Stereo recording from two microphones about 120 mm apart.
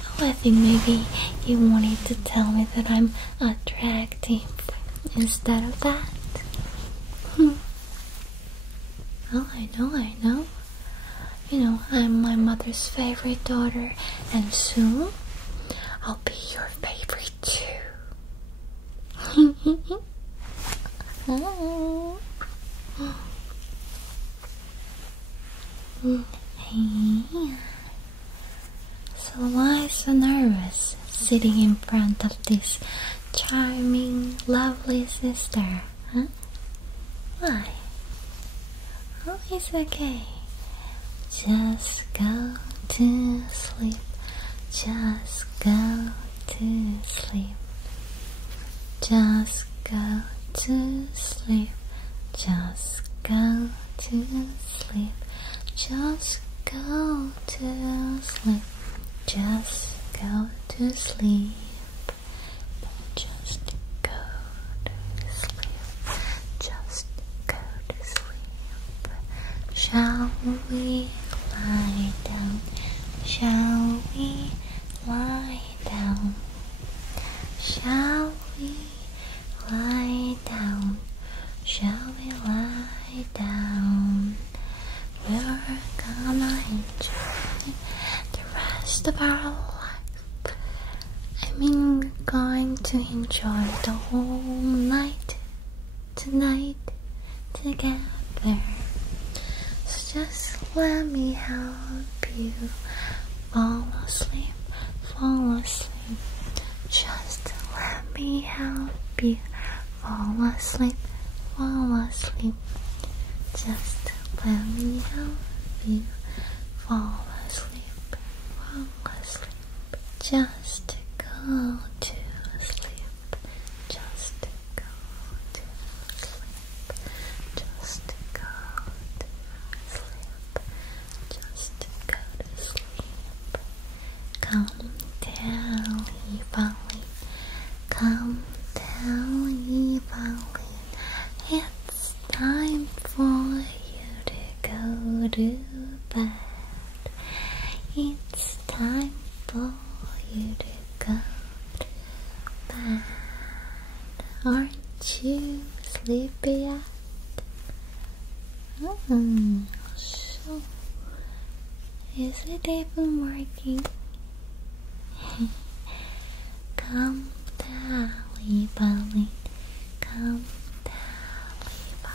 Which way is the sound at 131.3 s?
40° left (ahead or behind).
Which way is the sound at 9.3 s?
40° left (ahead or behind).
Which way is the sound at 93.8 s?
40° left (ahead or behind).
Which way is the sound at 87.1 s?
20° left (ahead or behind).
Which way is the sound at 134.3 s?
40° left (ahead or behind).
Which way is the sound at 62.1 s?
40° left (ahead or behind).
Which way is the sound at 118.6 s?
40° left (ahead or behind).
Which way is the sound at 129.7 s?
25° left (ahead or behind).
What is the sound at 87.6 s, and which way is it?
Whispering, 35° left (ahead or behind).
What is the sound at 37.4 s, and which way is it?
Speech, 40° left (ahead or behind).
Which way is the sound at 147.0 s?
45° left (ahead or behind).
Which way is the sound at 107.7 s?
25° left (ahead or behind).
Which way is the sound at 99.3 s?
40° left (ahead or behind).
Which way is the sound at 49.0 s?
40° left (ahead or behind).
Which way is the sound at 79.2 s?
45° left (ahead or behind).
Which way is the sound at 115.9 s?
35° left (ahead or behind).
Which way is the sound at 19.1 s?
40° left (ahead or behind).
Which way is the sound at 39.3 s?
45° left (ahead or behind).